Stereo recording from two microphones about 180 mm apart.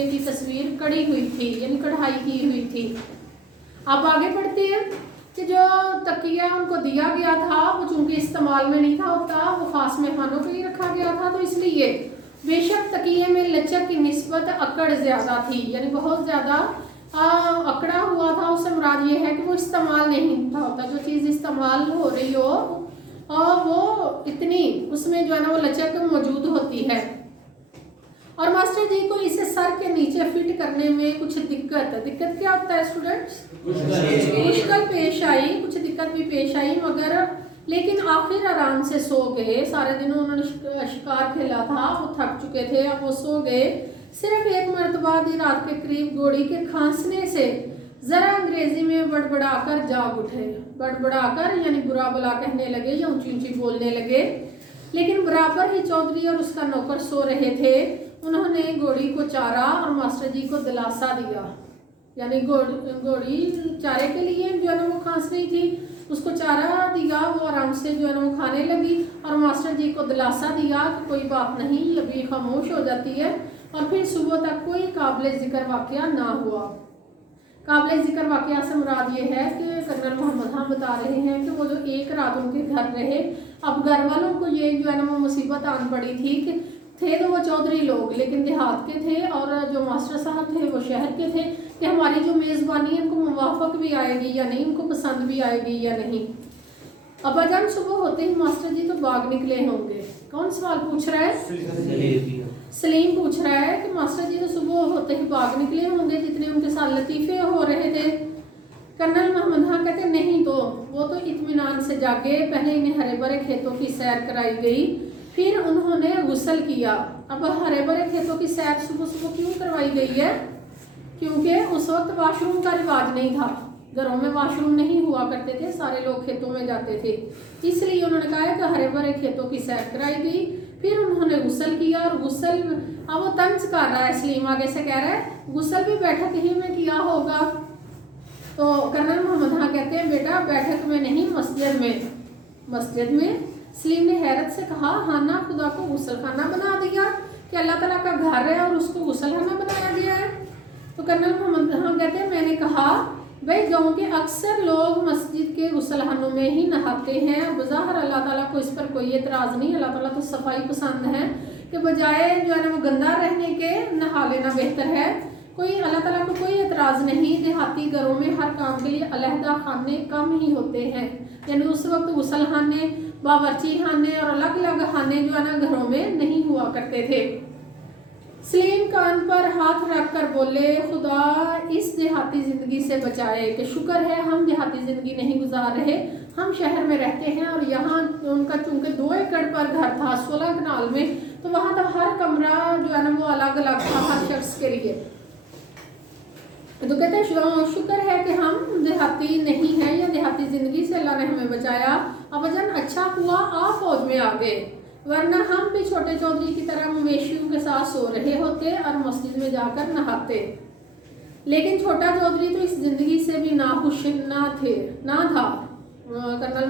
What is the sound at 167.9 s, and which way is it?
A woman's voice, 30° right (ahead or behind).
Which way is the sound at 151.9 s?
30° right (ahead or behind).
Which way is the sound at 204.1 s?
30° right (ahead or behind).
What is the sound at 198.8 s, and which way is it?
A woman's voice, 30° right (ahead or behind).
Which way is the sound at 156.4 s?
30° right (ahead or behind).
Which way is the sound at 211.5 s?
30° right (ahead or behind).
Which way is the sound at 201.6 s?
30° right (ahead or behind).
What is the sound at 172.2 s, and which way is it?
A woman's voice, 25° right (ahead or behind).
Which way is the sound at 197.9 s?
25° right (ahead or behind).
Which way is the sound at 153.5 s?
30° right (ahead or behind).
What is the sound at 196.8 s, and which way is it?
A woman's voice, 30° right (ahead or behind).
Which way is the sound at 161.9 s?
30° right (ahead or behind).